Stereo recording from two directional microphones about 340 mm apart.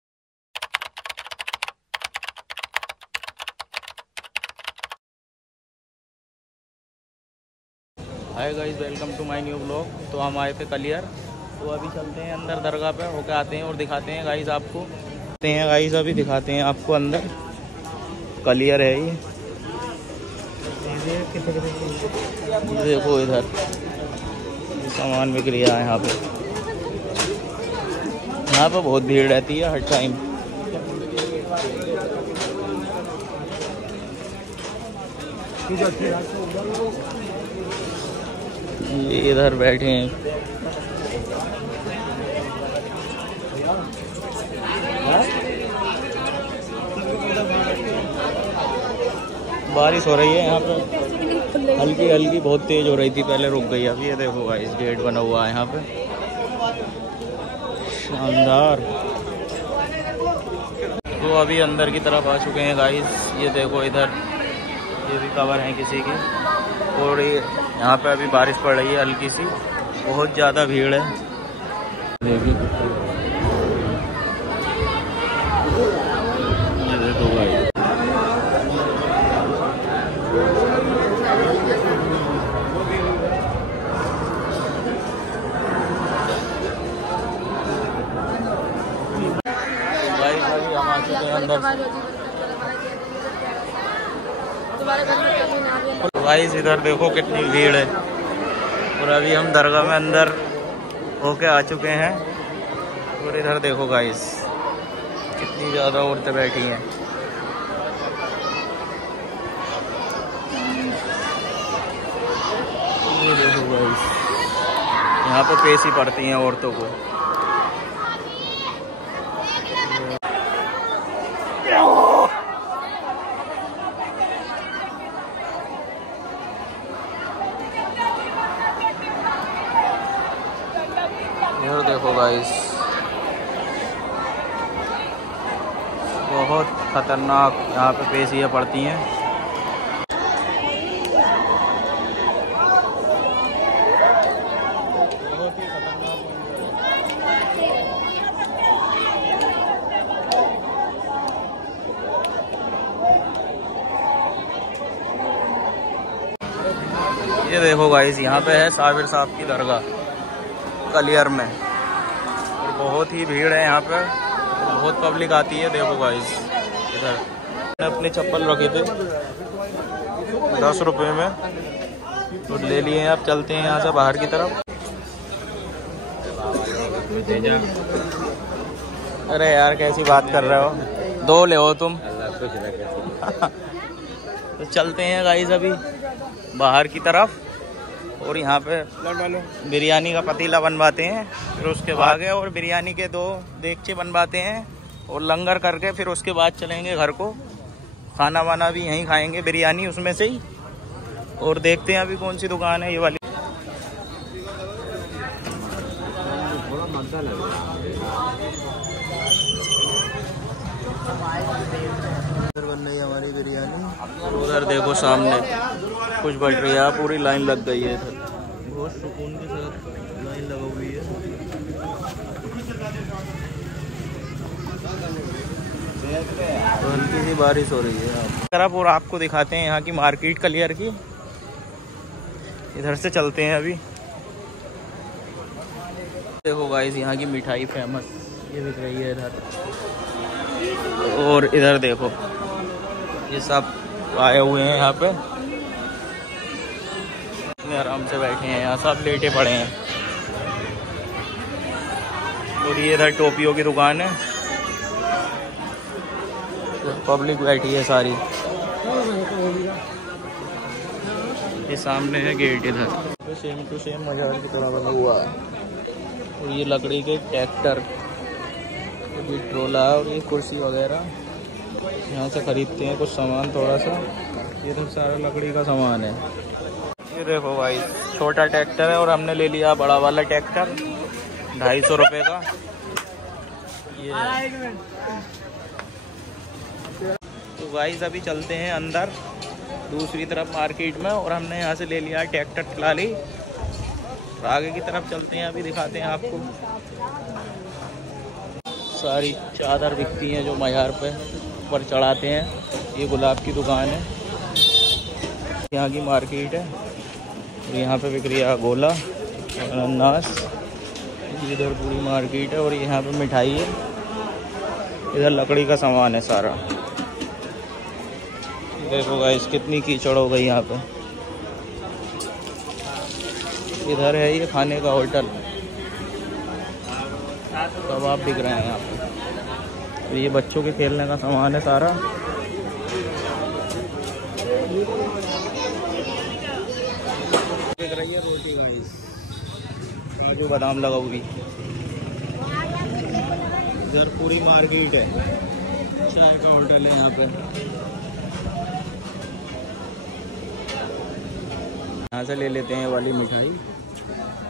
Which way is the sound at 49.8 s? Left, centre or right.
Centre.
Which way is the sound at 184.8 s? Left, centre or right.
Centre.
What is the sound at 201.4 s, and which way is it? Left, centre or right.
A man's voice, centre.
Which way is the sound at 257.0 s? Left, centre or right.
Centre.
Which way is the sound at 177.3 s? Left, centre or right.
Right.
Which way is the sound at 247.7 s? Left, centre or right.
Centre.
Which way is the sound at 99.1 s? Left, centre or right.
Centre.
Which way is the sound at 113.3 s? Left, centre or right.
Centre.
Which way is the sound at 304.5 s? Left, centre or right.
Centre.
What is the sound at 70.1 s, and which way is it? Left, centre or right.
Speech, centre.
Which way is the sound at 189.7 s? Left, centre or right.
Centre.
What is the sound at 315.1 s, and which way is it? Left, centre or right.
A man's voice, centre.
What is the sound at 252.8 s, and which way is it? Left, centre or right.
Speech, centre.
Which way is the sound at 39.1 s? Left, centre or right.
Centre.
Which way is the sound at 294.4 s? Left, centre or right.
Centre.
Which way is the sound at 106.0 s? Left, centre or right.
Centre.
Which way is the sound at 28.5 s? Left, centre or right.
Centre.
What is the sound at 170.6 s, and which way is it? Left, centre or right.
Speech, centre.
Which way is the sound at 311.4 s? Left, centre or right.
Centre.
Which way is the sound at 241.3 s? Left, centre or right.
Centre.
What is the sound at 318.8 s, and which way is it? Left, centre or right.
Speech, centre.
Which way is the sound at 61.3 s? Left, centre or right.
Centre.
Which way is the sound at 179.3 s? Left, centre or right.
Centre.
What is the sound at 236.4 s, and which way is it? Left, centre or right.
Speech, centre.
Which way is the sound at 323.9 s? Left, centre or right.
Centre.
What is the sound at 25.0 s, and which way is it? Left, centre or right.
Speech, centre.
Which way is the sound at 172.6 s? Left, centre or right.
Centre.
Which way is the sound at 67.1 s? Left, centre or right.
Centre.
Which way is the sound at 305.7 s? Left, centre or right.
Centre.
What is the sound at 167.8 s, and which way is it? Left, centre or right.
Speech, centre.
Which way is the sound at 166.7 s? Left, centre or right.
Right.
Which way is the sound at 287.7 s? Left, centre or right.
Centre.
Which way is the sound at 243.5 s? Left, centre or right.
Centre.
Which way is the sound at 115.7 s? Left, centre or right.
Centre.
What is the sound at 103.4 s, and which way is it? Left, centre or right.
A man's voice, centre.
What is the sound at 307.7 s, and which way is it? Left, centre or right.
Speech, centre.